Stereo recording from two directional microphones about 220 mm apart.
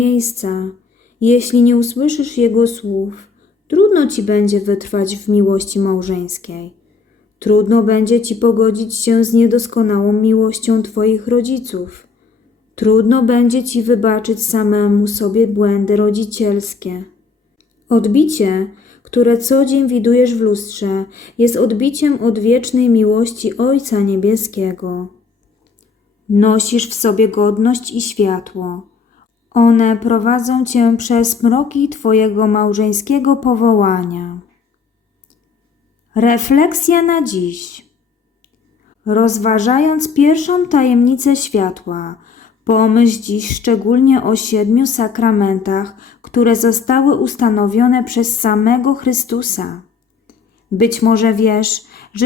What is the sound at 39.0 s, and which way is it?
A woman's voice, 35° left (ahead or behind).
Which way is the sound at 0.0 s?
30° left (ahead or behind).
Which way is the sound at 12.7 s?
40° left (ahead or behind).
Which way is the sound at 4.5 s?
45° left (ahead or behind).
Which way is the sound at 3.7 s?
35° left (ahead or behind).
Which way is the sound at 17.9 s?
35° left (ahead or behind).